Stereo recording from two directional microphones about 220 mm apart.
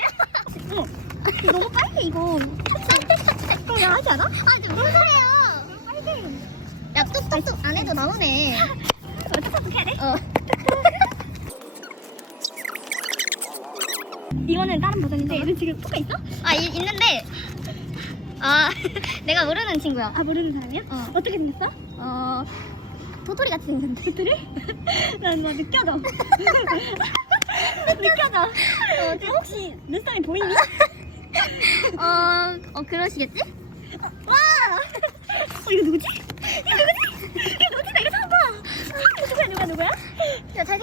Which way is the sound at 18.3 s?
Centre (ahead or behind).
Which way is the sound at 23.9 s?
20° right (ahead or behind).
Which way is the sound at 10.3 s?
Centre (ahead or behind).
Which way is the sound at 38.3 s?
15° right (ahead or behind).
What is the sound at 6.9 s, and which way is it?
Music, 15° right (ahead or behind).